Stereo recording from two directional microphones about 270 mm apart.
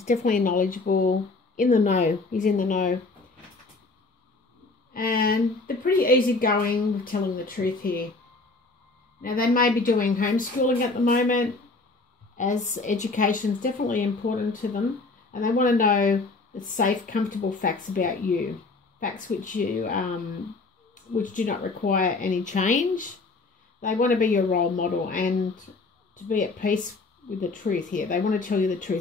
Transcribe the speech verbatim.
definitely knowledgeable, in the know. He's in the know. And they're pretty easygoing with telling the truth here. Now, they may be doing homeschooling at the moment, as education is definitely important to them. And they want to know the safe, comfortable facts about you. Facts which you um, which do not require any change. They want to be your role model and to be at peace with the truth here. They want to tell you the truth.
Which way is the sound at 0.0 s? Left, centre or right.
Left.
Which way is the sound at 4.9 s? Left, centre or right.
Left.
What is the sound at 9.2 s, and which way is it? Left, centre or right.
Speech, left.